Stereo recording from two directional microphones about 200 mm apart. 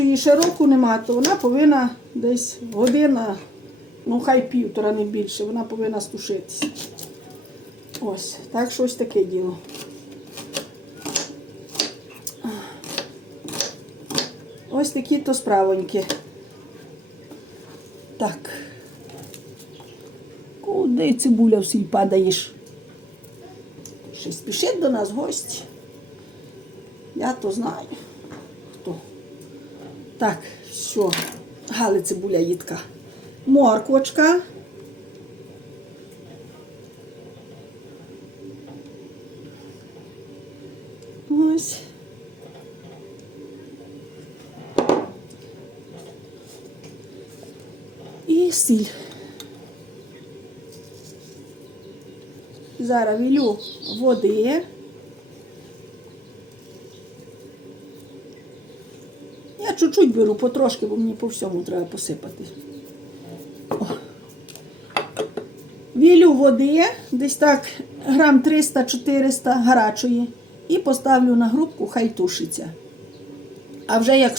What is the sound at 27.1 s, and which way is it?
A woman's voice, 15° right (ahead or behind).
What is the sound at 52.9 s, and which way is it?
A woman's voice, 20° right (ahead or behind).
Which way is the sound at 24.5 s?
15° right (ahead or behind).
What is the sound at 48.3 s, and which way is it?
A woman's voice, 20° right (ahead or behind).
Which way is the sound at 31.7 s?
25° right (ahead or behind).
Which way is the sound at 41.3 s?
30° right (ahead or behind).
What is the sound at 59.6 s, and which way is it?
A woman's voice, 20° right (ahead or behind).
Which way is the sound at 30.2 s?
20° right (ahead or behind).